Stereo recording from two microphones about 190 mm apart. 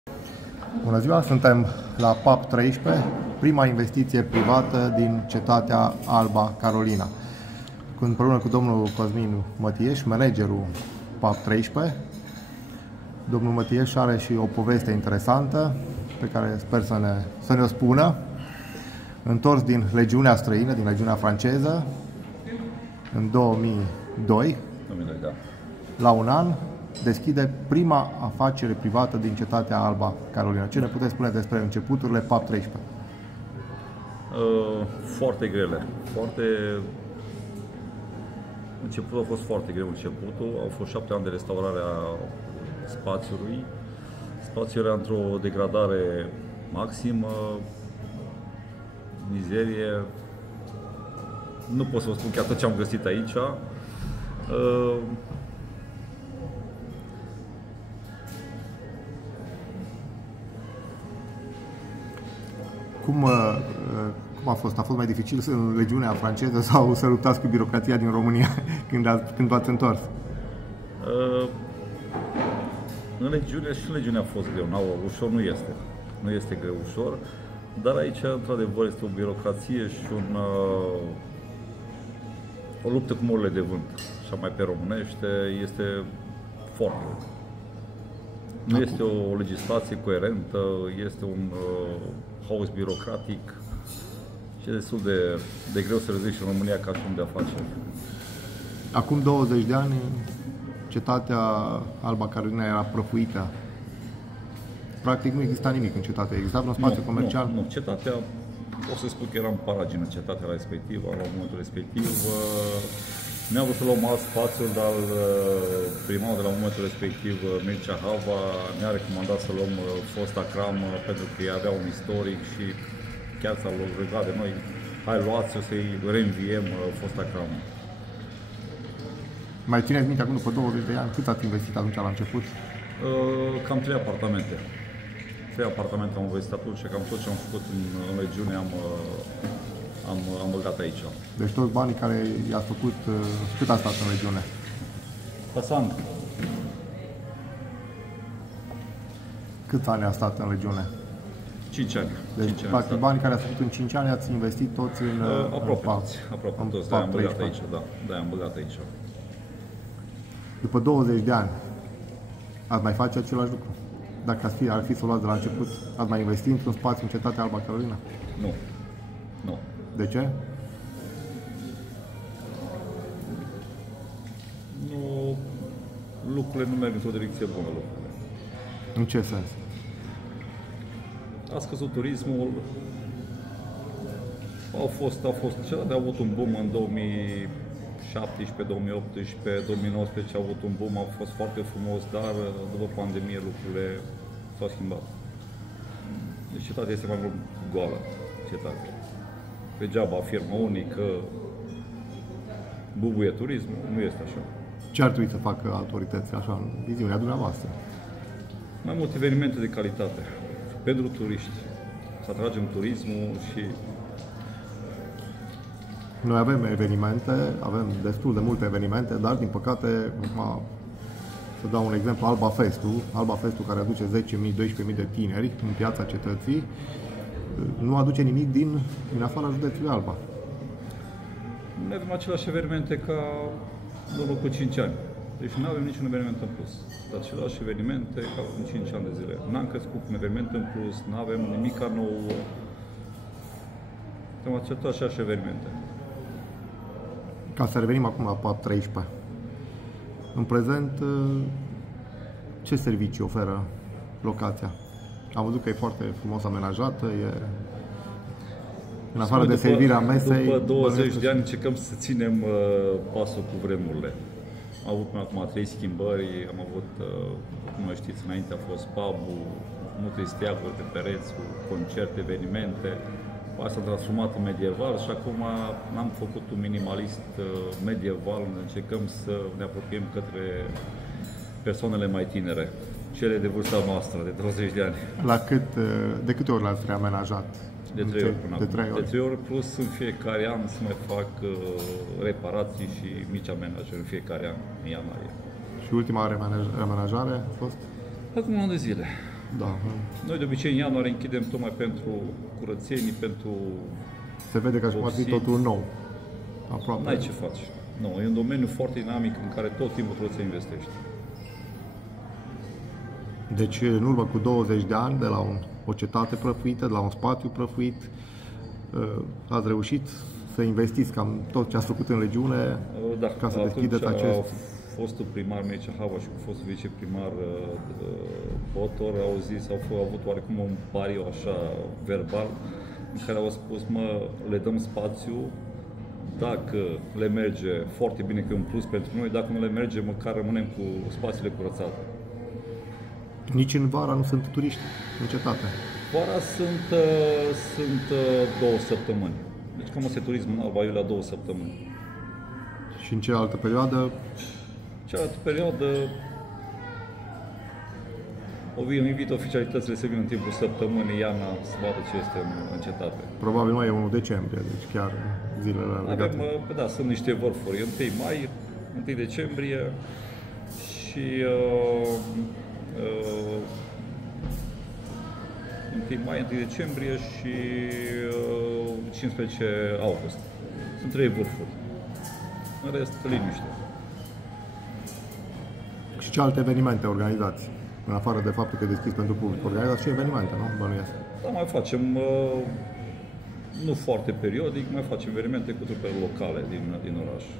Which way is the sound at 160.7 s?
15° right (ahead or behind).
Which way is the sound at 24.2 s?
15° right (ahead or behind).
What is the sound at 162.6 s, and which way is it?
Speech, 15° right (ahead or behind).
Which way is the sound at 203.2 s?
5° right (ahead or behind).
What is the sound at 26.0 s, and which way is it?
A man's voice, 15° right (ahead or behind).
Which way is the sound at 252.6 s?
10° right (ahead or behind).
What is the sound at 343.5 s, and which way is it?
A man's voice, 10° right (ahead or behind).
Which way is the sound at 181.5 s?
5° right (ahead or behind).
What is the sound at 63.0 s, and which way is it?
A man's voice, 15° right (ahead or behind).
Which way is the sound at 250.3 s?
10° right (ahead or behind).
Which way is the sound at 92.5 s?
5° right (ahead or behind).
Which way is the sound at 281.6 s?
5° right (ahead or behind).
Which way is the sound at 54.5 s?
5° right (ahead or behind).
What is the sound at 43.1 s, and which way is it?
Speech, centre (ahead or behind).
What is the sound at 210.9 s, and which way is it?
A man's voice, 5° right (ahead or behind).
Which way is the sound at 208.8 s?
5° right (ahead or behind).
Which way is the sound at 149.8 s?
15° right (ahead or behind).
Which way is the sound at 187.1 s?
5° right (ahead or behind).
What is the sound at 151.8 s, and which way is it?
Speech, centre (ahead or behind).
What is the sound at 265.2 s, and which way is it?
A man's voice, 5° left (ahead or behind).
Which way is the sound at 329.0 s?
5° right (ahead or behind).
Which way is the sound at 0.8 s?
15° right (ahead or behind).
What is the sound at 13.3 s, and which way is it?
A man's voice, 15° right (ahead or behind).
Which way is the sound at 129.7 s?
10° right (ahead or behind).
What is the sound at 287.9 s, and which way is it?
Speech, 5° right (ahead or behind).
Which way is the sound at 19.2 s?
15° right (ahead or behind).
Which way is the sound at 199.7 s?
5° right (ahead or behind).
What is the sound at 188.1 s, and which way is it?
A man's voice, 5° right (ahead or behind).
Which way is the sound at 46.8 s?
5° left (ahead or behind).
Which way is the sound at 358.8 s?
5° right (ahead or behind).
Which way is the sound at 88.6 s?
5° right (ahead or behind).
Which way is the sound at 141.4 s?
15° right (ahead or behind).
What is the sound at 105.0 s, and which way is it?
Speech, 5° right (ahead or behind).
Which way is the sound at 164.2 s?
15° right (ahead or behind).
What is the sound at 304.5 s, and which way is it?
Speech, 15° right (ahead or behind).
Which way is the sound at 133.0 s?
20° right (ahead or behind).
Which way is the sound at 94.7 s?
10° right (ahead or behind).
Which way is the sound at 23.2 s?
15° right (ahead or behind).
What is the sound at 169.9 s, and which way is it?
A man's voice, 10° right (ahead or behind).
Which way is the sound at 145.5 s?
10° right (ahead or behind).